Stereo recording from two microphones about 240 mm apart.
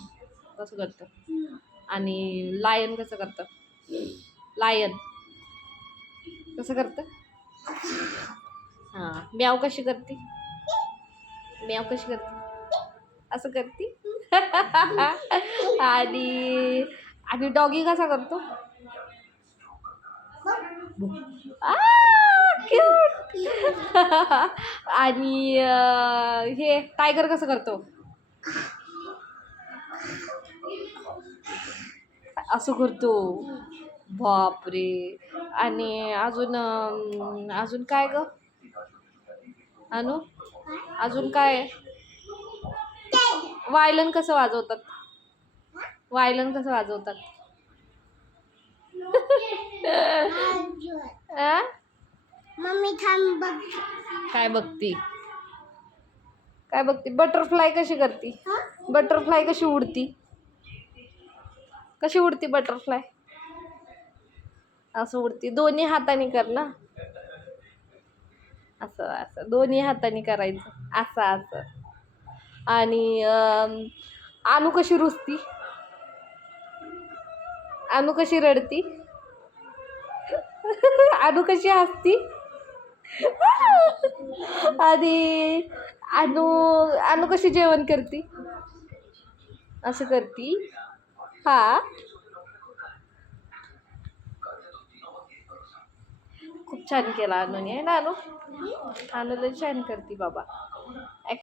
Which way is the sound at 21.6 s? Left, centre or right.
Centre.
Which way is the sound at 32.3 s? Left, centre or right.
Centre.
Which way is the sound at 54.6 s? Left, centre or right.
Right.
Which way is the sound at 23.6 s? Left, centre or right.
Centre.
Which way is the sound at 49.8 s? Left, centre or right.
Centre.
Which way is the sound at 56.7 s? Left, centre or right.
Centre.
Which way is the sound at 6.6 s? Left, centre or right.
Centre.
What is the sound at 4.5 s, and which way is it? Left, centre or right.
A woman's voice, centre.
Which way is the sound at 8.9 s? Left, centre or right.
Centre.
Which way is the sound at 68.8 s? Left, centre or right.
Centre.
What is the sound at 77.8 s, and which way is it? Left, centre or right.
A woman's voice, centre.